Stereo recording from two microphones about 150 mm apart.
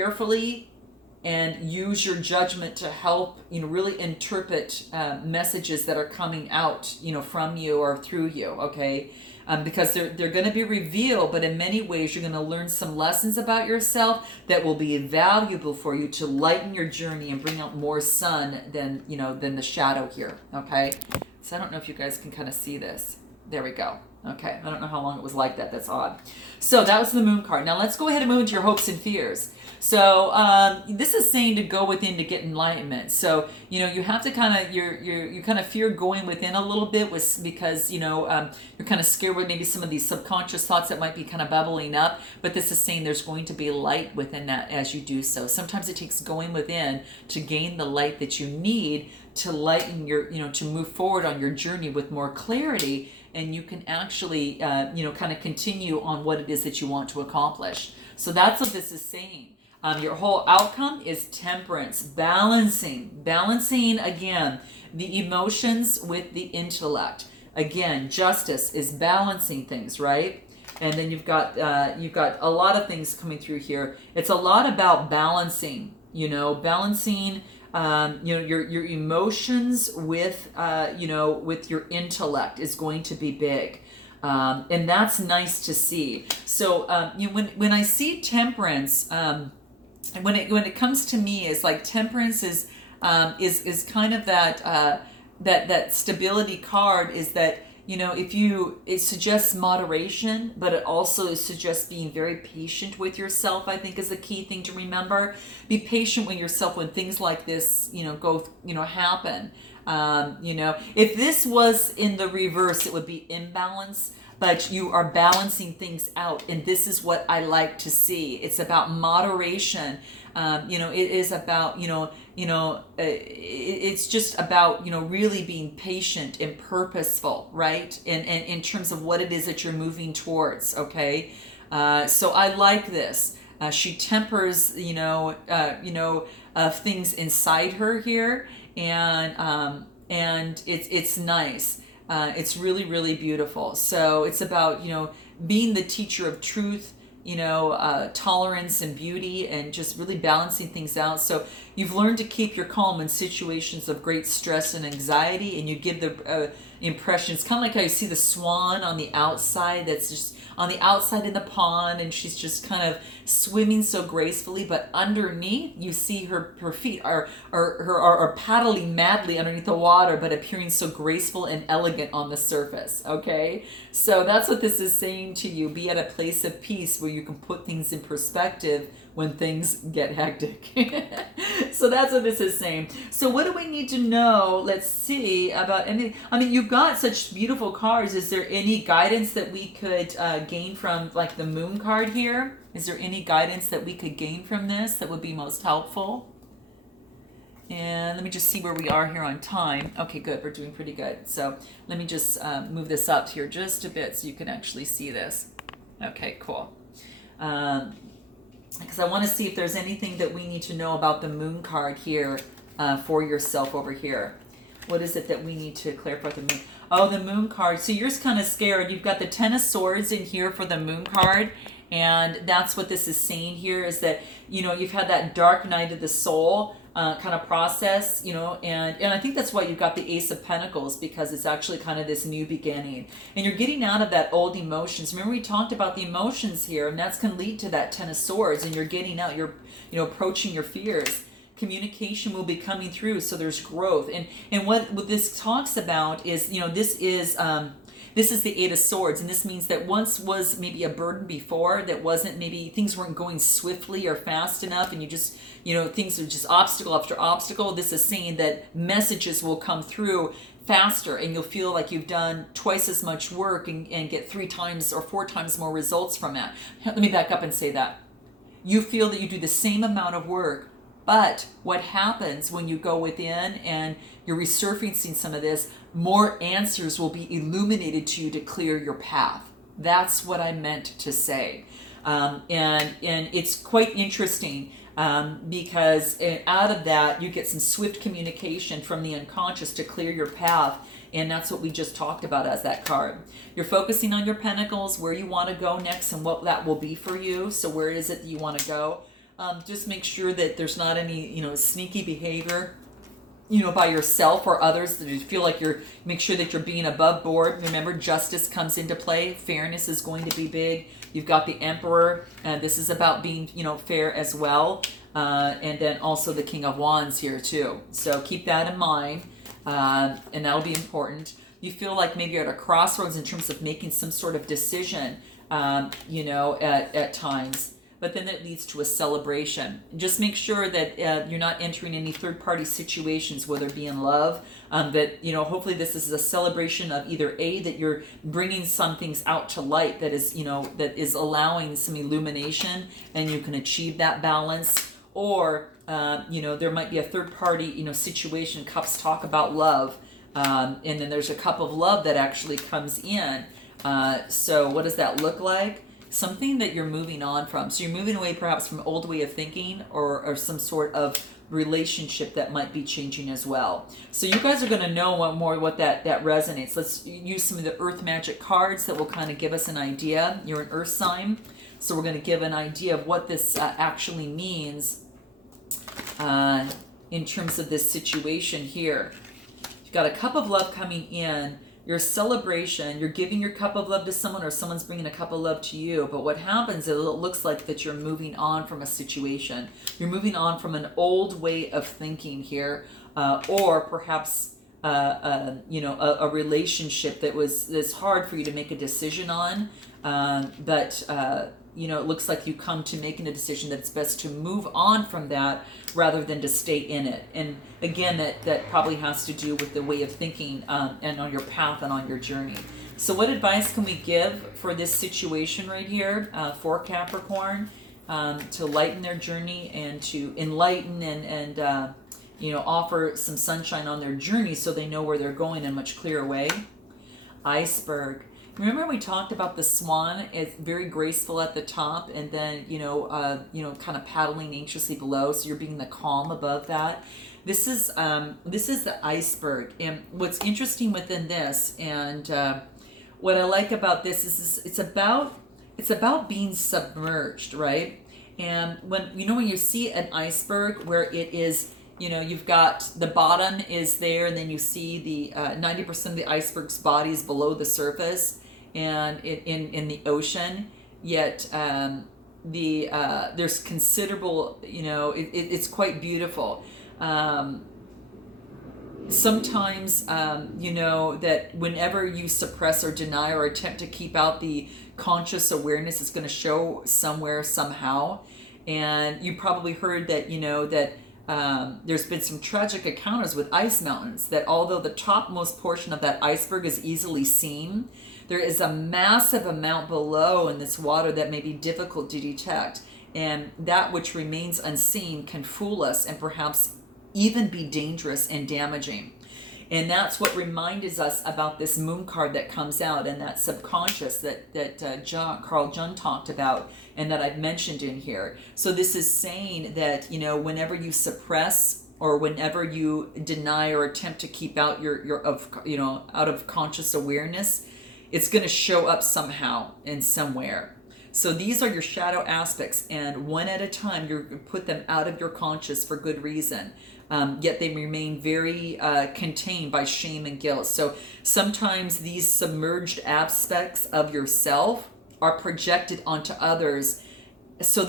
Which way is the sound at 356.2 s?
35° right (ahead or behind).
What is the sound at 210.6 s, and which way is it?
Speech, 20° right (ahead or behind).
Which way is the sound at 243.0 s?
30° right (ahead or behind).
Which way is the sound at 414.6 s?
30° right (ahead or behind).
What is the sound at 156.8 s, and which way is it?
Speech, 30° right (ahead or behind).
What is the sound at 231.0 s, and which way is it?
Speech, 30° right (ahead or behind).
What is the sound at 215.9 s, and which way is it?
Speech, 30° right (ahead or behind).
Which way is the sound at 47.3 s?
35° right (ahead or behind).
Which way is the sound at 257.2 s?
35° right (ahead or behind).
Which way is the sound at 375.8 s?
20° right (ahead or behind).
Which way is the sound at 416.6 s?
10° right (ahead or behind).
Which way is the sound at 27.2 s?
30° right (ahead or behind).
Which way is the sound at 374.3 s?
35° right (ahead or behind).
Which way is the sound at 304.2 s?
30° right (ahead or behind).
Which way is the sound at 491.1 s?
35° right (ahead or behind).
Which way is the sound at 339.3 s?
30° right (ahead or behind).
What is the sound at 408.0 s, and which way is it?
Speech, 25° right (ahead or behind).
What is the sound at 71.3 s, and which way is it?
Speech, 25° right (ahead or behind).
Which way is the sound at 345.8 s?
35° right (ahead or behind).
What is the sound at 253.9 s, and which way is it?
Speech, 35° right (ahead or behind).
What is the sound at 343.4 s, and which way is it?
Speech, 35° right (ahead or behind).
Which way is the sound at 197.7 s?
40° right (ahead or behind).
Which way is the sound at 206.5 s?
30° right (ahead or behind).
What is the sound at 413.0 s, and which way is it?
Speech, 30° right (ahead or behind).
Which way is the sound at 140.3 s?
35° right (ahead or behind).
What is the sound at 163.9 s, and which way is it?
Speech, 35° right (ahead or behind).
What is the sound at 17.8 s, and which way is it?
Speech, 30° right (ahead or behind).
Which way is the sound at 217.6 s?
30° right (ahead or behind).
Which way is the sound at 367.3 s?
35° right (ahead or behind).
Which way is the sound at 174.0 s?
35° right (ahead or behind).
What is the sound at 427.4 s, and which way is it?
Speech, 30° right (ahead or behind).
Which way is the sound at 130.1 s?
35° right (ahead or behind).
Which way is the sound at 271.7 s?
30° right (ahead or behind).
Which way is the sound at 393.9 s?
30° right (ahead or behind).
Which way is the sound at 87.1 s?
35° right (ahead or behind).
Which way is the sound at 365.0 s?
30° right (ahead or behind).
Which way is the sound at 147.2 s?
35° right (ahead or behind).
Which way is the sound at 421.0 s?
30° right (ahead or behind).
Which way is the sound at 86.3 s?
20° left (ahead or behind).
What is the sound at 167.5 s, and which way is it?
Speech, 35° right (ahead or behind).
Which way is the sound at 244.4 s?
30° right (ahead or behind).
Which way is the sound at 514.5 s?
35° right (ahead or behind).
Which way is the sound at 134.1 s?
35° right (ahead or behind).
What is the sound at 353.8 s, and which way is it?
Speech, 30° right (ahead or behind).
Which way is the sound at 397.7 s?
30° right (ahead or behind).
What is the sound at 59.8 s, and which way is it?
Speech, 35° right (ahead or behind).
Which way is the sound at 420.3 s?
30° right (ahead or behind).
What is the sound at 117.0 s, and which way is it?
Speech, 35° right (ahead or behind).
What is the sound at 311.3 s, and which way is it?
Speech, 30° right (ahead or behind).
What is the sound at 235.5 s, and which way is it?
Speech, 30° right (ahead or behind).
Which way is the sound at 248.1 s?
35° right (ahead or behind).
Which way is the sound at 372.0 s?
30° right (ahead or behind).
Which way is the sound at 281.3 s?
30° right (ahead or behind).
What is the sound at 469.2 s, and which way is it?
Speech, 35° right (ahead or behind).